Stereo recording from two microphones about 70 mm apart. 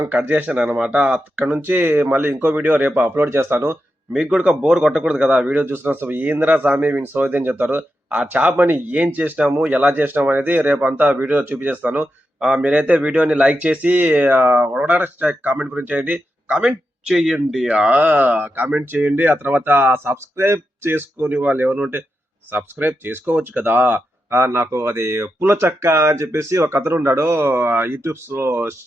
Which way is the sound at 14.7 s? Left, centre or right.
Centre.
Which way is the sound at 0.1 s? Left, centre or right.
Right.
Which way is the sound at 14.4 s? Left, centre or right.
Right.